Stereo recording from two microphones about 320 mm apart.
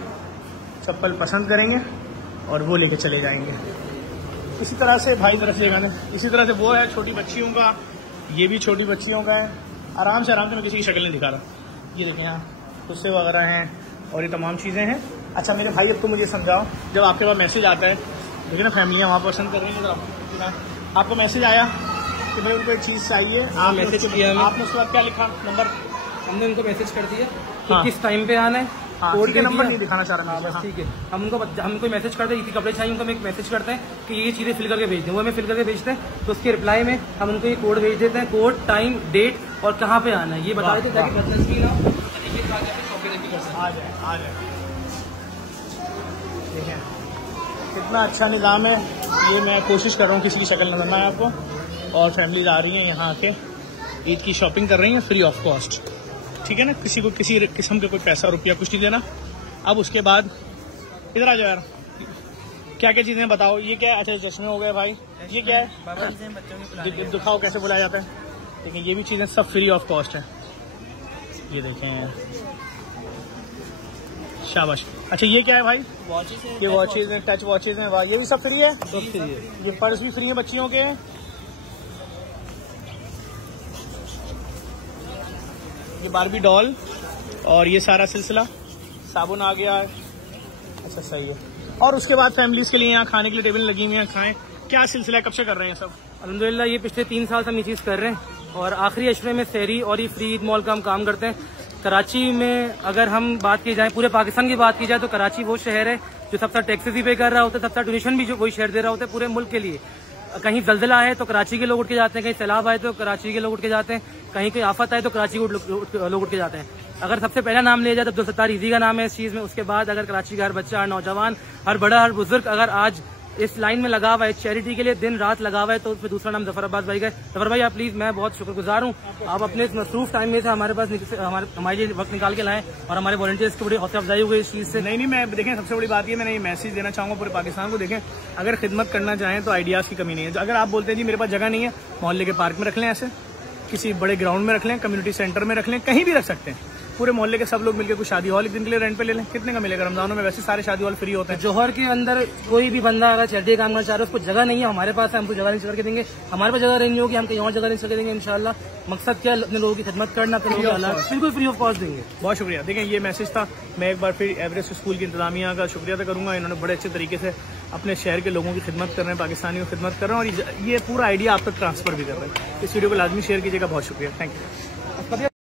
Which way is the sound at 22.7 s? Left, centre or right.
Centre.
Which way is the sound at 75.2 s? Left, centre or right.
Centre.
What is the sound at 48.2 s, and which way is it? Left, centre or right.
A man's voice, centre.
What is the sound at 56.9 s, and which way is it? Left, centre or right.
Speech, left.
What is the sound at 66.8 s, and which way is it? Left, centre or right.
Speech, centre.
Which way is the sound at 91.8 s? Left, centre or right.
Centre.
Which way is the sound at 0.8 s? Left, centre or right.
Centre.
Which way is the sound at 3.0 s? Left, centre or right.
Centre.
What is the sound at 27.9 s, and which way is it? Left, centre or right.
A man's voice, centre.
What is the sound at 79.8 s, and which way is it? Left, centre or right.
Speech, centre.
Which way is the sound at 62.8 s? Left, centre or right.
Centre.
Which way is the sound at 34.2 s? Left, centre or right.
Centre.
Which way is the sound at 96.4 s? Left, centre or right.
Centre.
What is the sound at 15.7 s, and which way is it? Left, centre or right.
A man's voice, centre.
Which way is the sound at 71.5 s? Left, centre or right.
Centre.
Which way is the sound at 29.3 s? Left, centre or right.
Centre.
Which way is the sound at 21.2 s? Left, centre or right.
Centre.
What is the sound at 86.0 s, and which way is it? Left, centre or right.
Speech, centre.